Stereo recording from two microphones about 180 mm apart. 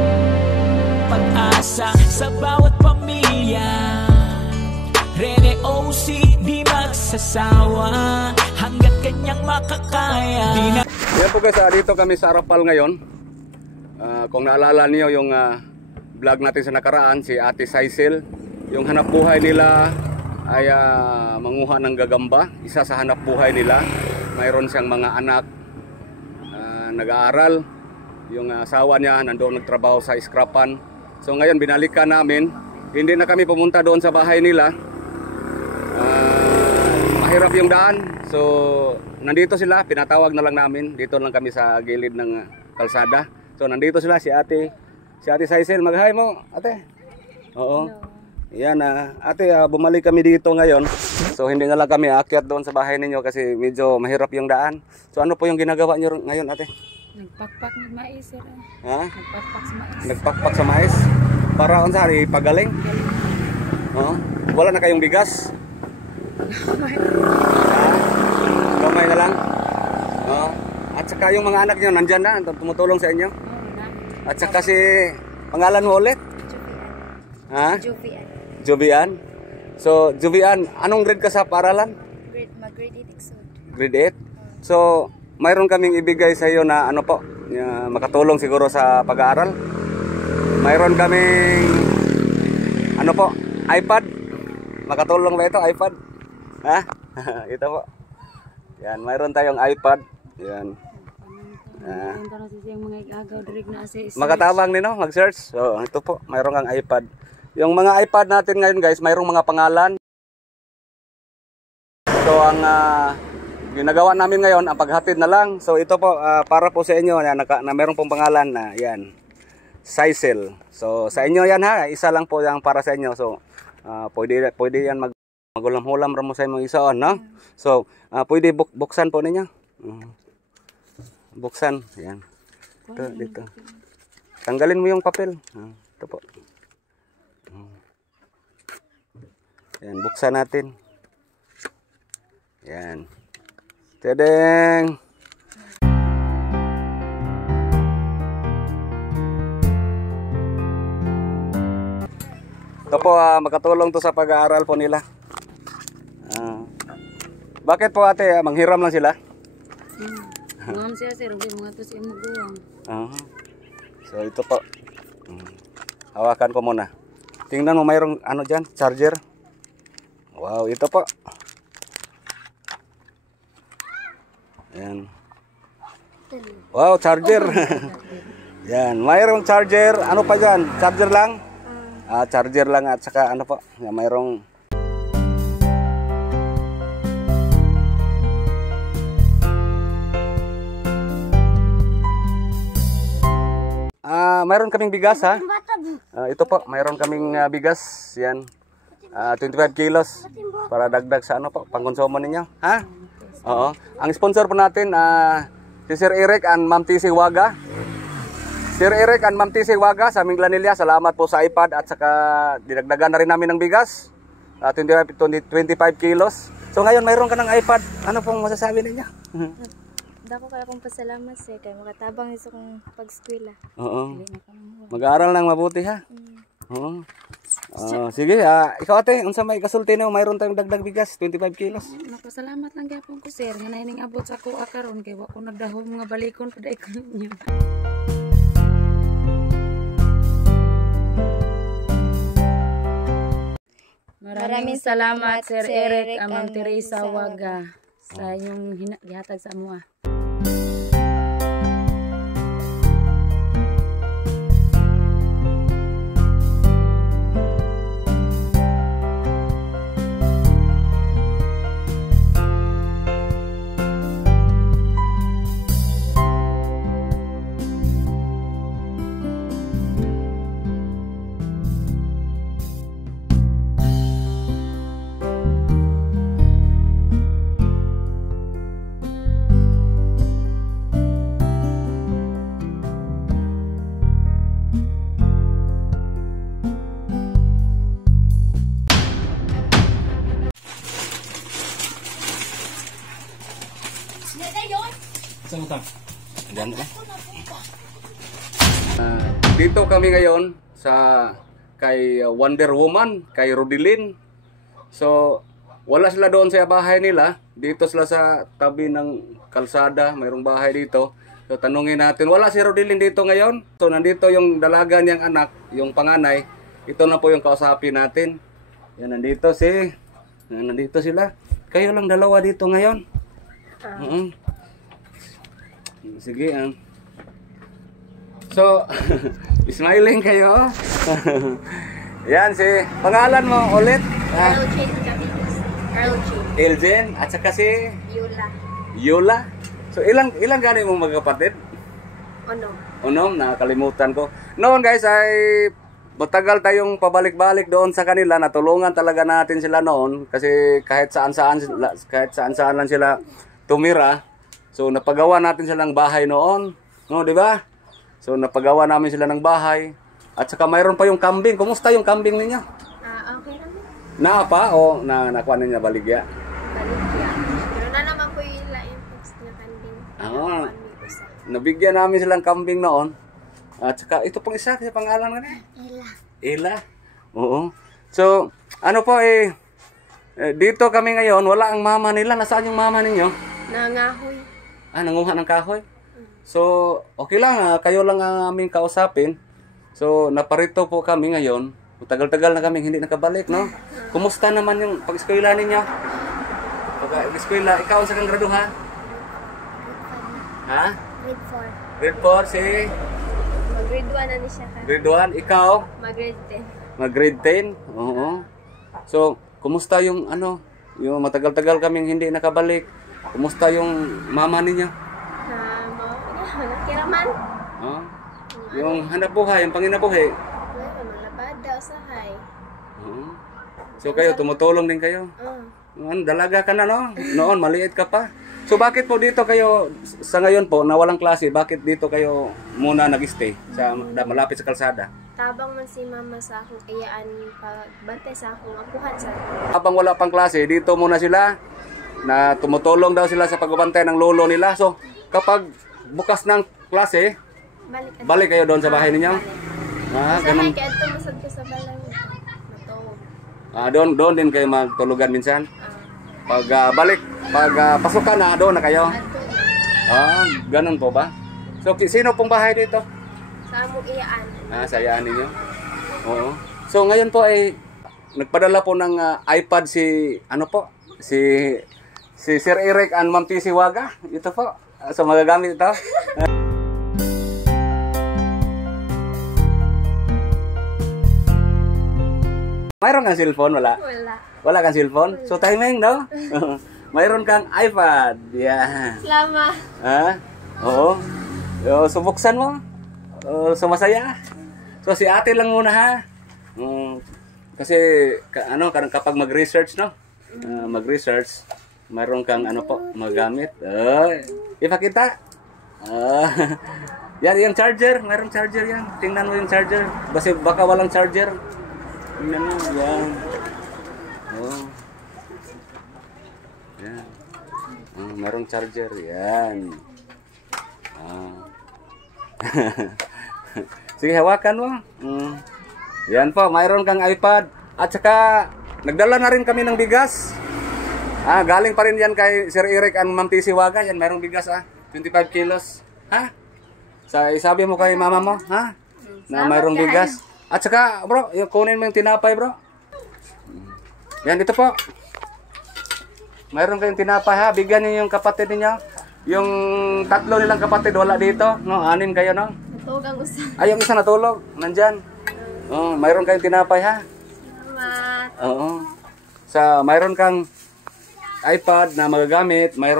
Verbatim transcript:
Pag-asa sa bawat pamilya. Rene O C di magsasawa hanggat kanyang makakaya. Yan po guys, uh, dito kami sa Arapal ngayon. uh, Kung naalala niyo yung uh, vlog natin sa nakaraan, si Ate Saisel, yung hanap buhay nila ay uh, manguha ng gagamba. Isa sa hanap buhay nila. Mayroon siyang mga anak uh, nag-aaral. Yung uh, asawa niya nandoon nagtrabaho sa scrapan. So ngayon binalikan namin. Hindi na kami pumunta doon sa bahay nila. uh, Mahirap yung daan. So nandito sila, pinatawag na lang namin. Dito lang kami sa gilid ng uh, kalsada. So nandito sila, si ate Si Ate Saisel, mag-hi mo ate. Oo. Hello. Yan uh, ate, uh, bumalik kami dito ngayon. So hindi nga lang kami aakyat doon sa bahay ninyo kasi medyo mahirap yung daan. So ano po yung ginagawa nyo ngayon ate? Nagpakpak ng mais sir. Ha? Nagpakpak sa mais. Nagpakpak sa mais? Para unsari pagaling? Oo. Wala na kayong bigas? Gamay. Ha? Gamay na lang? Oo. At saka yung mga anak nyo nandyan na, tumutulong sa inyo? Oo. At saka si pangalan mo ulit? Jovian. Ha? Jovian. Jovian? So, Jovian, anong grade ka sa paaralan? Grade, mag-grade eight exod. Grade eight? So, mayroon kaming ibigay sa iyo na ano po, uh, makatulong siguro sa pag-aaral. Mayroon kaming ano po, iPad. Makatulong ba ito, iPad? Ha? Ito po. Yan, mayroon tayong iPad. Yan. Uh, Makatabang nino, mag-search. So, ito po, mayroon kang iPad. Yung mga iPad natin ngayon guys, mayroong mga pangalan. So ang uh, ginagawa namin ngayon, ang paghatid na lang. So ito po, uh, para po sa inyo na, na, na mayroong pong pangalan na yan, Saisel. So sa inyo yan ha, isa lang po yung para sa inyo. So uh, pwede, pwede yan mag magulam-hulam ramo sa inyo isa on, no? So uh, pwede buk buksan po ninyo. uh, Buksan, yan. Ito, dito. Tanggalin mo yung papel. uh, Ito po. Yan, buksan natin. Yan. Tadang! Ito po, uh, makatulong to sa pag-aaral po nila. Uh, bakit po ate, uh, manghiram lang sila? Hmm. Ngam siya sir, mga to siya maguwang. Uh -huh. So ito po. Hmm. Hawakan ko muna. Tingnan mo, mayroong ano dyan, charger. Wow, ito po. Yan. Wow, charger. Yan, mayroong charger. Ano pa dyan? Charger lang? Ah, charger lang at saka ano po? Yan, mayroong Ah, mayroon kaming bigas ha. Ah, ito po, mayroon kaming uh, bigas. Yan. Uh, twenty-five kilos para dagdag sa ano po, pangkonsumo ninyo, ha? Oo. Ang sponsor po natin, uh, si Sir Eric and Ma'am Tisi Waga. Sir Eric and Ma'am Tisi Waga sa Minglanilla, salamat po sa iPad at saka dinagdagan na rin namin ng bigas. Uh, twenty-five kilos. So ngayon mayroon ka ng iPad. Ano pong masasabi ninyo? Dako kaya kong pasalamat sir, kaya makatabang isa kong pag-eskwela. Oo. Mag-aaral nang mabuti ha. Mm. Oo. Uh, sige, uh, ikaw ate, unsa may kasulti nimo, mayroon tayong dagdag bigas, twenty-five kilos. Nakasalamat lang gyapon ko sir, nga nahining abot sa ko akaron kay wa ko nagdahom nga balikon paday ko ninyo. Maraming salamat Sir Eric and Ma'am Teresa Waga sa yung gihatag sa amuha. Saan mo ta? Diyan eh. Uh, dito kami ngayon sa kay Wonder Woman, kay Rodilyn. So wala sila doon sa bahay nila, dito sila sa tabi ng kalsada, mayroong bahay dito. So tanungin natin, wala si Rodilyn dito ngayon. So nandito yung dalaga niyang anak, yung panganay. Ito na po yung kausapin natin. Yan, nandito si nandito sila. Kayo lang dalawa dito ngayon. Uh. Uh -huh. Sige, ah. So, smiling kayo. Yan si, pangalan mo ulit? Ah. Elgin Cabides. Elgin. Elgin at saka si Yula. Yula. So ilang ilang gani mo magkapatid? Unom. Unom, nakalimutan ko. Noon guys ay matagal tayong pabalik-balik doon sa kanila, natulungan talaga natin sila noon kasi kahit saan-saan kahit saan-saan lang sila tumira. So napagawa natin silang bahay noon, no, di ba? So napagawa namin sila ng bahay. At saka mayroon pa yung kambing. Kumusta yung kambing ninyo? Ah, okay naman. Na pa o na nakuha niya baligya? Baligya. Pero na naman po yung laing post na kambing. Ah. Nabigyan namin silang kambing noon. At saka ito pang isa kasi pangalan nga na. Ella. Ella. Oo. So, ano po eh, eh dito kami ngayon, wala ang mama nila. Nasaan yung mama ninyo? Nangahoy. Ah, nanguha ng kahoy? So, okay lang, ah, kayo lang ang aming kausapin. So, naparito po kami ngayon. Tagal-tagal na kami hindi nakabalik, no? Kumusta naman yung pag-eskwela ninyo? Pag-eskwela, ikaw sa kang graduha? Ha? Grade four. Grade four, si? Mag-grade one na ni siya. Grade one, ikaw? Mag-grade ten. Mag-grade ten? Oo. So, kumusta yung ano? Yung matagal-tagal kaming hindi nakabalik. Kumusta yung mama ninyo? Kiraman. Oh. Yung hanap buhay, yung panginabuhi. Well, malabada, usahay. Oh. So kayo, tumutulong din kayo? Oo. Oh. Dalaga ka na, no? Noon, maliit ka pa. So bakit po dito kayo, sa ngayon po, na walang klase, bakit dito kayo muna nag-stay sa malapit sa kalsada? Tabang man si mama sa akong iyaan, pagbantay sa akong akuhan sa akong. Habang wala pang klase, dito muna sila, na tumutulong daw sila sa pagbantay ng lolo nila. So kapag bukas ng klase, balik, balik kayo doon sa bahay ninyo? Ah, ganun. Kaya ito masad ko sa balay. Matulog. Ah, doon, doon din kayo magtulugan minsan? Pag uh, balik, pag uh, pasukan na, doon na kayo? Ah, ganun po ba? So, sino pong bahay dito? Sa among iyaan. Ah, sa iyaan ninyo? Oo. So, ngayon po ay, nagpadala po ng uh, iPad si, ano po? Si, si Sir Eric and Ma'am T C Waga. Ito po. So, magagamit ito. Mayroon kang cellphone? Wala? Wala. Wala kang cellphone? Wala. So, timing, no? Mayroon kang iPad. Yan. Salamat. Ha? Oo. So, buksan mo. Uh, so, masaya. So, si ate lang muna, ha? Um, kasi, ka, ano, kapag mag-research, no? Uh, mag-research, mayroon kang, ano po, magamit. Uh, ipakita. Uh, yan, yung charger. Mayroong charger yan. Tingnan mo yung charger. Kasi baka walang charger. Tingnan mo, yan. Oh. Yan. Oh, mayroong charger, yan. Ah. Sige, hawakan mo. Mm. Yan po, mayroon kang iPad. At saka, nagdala na rin kami ng bigas. Ah, galing pa rin yan kay Sir Eric and Ma'am T C Waga. Yan, mayroong bigas, ah. twenty-five kilos. Ha? Sa isabi mo kay mama mo, ha? Na mayroong bigas. At saka, bro, yung kunin mo yung tinapay, bro. Yan, ito po. Mayroon kayong tinapay, ha? Bigyan niyo yung kapatid niyo. Yung tatlo nilang kapatid, wala dito. No, anim kayo, no? Natulog ang isa. Ay, yung isa natulog. Nandyan. Oh, mayroon kayong tinapay, ha? Salamat. Oo. Sa, mayroon kang iPad na magagamit. Mayroon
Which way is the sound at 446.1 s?
30° left (ahead or behind).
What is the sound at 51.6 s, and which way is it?
Speech, 20° right (ahead or behind).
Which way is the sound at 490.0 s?
20° left (ahead or behind).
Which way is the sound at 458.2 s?
30° left (ahead or behind).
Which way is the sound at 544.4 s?
5° left (ahead or behind).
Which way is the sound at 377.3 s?
10° left (ahead or behind).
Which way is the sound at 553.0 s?
45° right (ahead or behind).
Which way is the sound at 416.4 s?
70° right (ahead or behind).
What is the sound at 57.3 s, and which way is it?
Speech, 65° right (ahead or behind).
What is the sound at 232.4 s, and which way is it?
Speech, 70° right (ahead or behind).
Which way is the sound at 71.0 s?
35° left (ahead or behind).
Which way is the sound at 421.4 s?
70° right (ahead or behind).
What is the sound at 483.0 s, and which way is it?
A man's voice, 20° left (ahead or behind).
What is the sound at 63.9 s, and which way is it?
A man's voice, 40° left (ahead or behind).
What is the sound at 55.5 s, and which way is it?
A man's voice, 20° left (ahead or behind).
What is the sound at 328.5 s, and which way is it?
Speech, 55° left (ahead or behind).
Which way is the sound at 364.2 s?
30° left (ahead or behind).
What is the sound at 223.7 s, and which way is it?
Speech, 30° left (ahead or behind).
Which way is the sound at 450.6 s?
75° right (ahead or behind).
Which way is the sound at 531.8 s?
20° left (ahead or behind).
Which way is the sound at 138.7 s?
60° right (ahead or behind).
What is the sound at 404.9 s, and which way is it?
Speech, 45° left (ahead or behind).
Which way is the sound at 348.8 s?
25° left (ahead or behind).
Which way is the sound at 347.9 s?
15° left (ahead or behind).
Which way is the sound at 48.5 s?
35° left (ahead or behind).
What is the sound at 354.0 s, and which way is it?
A man's voice, 35° left (ahead or behind).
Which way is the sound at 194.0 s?
15° right (ahead or behind).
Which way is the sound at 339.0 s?
40° left (ahead or behind).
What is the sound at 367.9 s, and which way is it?
Vehicle, 70° right (ahead or behind).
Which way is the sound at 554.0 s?
20° right (ahead or behind).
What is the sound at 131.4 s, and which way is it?
Speech, 15° left (ahead or behind).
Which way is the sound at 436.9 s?
70° right (ahead or behind).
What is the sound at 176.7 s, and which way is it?
Speech, 35° right (ahead or behind).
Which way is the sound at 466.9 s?
30° left (ahead or behind).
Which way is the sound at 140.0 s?
25° left (ahead or behind).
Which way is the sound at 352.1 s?
25° left (ahead or behind).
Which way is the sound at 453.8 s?
30° left (ahead or behind).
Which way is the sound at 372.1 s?
20° left (ahead or behind).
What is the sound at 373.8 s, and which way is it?
A man's voice, 35° left (ahead or behind).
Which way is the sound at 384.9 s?
40° left (ahead or behind).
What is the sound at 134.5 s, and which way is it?
Speech, 5° left (ahead or behind).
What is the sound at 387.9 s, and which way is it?
Speech, 25° left (ahead or behind).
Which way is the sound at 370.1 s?
40° left (ahead or behind).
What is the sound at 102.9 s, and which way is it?
Speech, 70° right (ahead or behind).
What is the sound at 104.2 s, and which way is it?
Speech, 10° left (ahead or behind).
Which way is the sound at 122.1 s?
10° right (ahead or behind).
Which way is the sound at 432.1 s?
45° left (ahead or behind).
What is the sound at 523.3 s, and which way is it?
Chicken, 10° left (ahead or behind).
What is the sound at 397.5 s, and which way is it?
Speech, 50° left (ahead or behind).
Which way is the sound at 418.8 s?
40° left (ahead or behind).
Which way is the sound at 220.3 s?
55° right (ahead or behind).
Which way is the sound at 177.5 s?
45° right (ahead or behind).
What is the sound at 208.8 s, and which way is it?
Speech, 10° right (ahead or behind).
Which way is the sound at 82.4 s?
70° right (ahead or behind).